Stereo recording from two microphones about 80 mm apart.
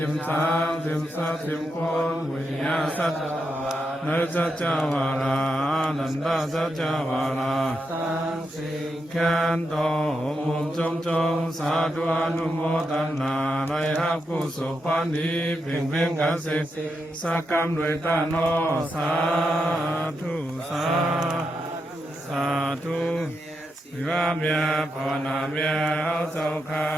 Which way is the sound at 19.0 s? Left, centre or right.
Centre.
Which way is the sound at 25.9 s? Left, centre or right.
Centre.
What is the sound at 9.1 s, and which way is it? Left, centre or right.
Mantra, centre.